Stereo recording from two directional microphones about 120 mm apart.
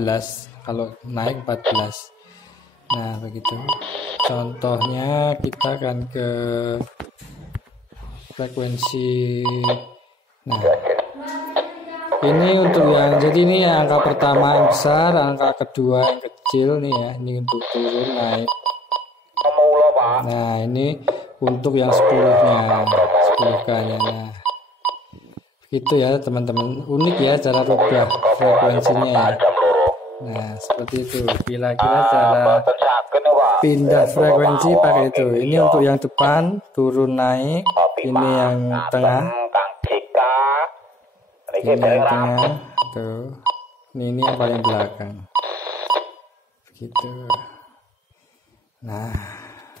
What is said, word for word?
belas, kalau naik empat belas. Nah begitu contohnya. Kita akan ke frekuensi. Nah ini untuk yang, jadi ini angka pertama yang besar, angka kedua yang kecil nih ya, ini untuk turun naik. Nah ini untuk yang sepuluhnya, sepuluh kanya. Nah gitu ya teman-teman, unik ya cara rubah frekuensinya ya. Nah seperti itu, kira-kira cara pindah frekuensi pakai itu. Ini untuk yang depan turun naik, ini yang tengah, ini yang tengah tuh, ini, ini yang paling belakang begitu. Nah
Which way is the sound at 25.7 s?
40° left (ahead or behind).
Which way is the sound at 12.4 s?
40° left (ahead or behind).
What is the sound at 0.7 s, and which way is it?
Speech, 30° left (ahead or behind).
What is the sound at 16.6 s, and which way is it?
Speech, 40° left (ahead or behind).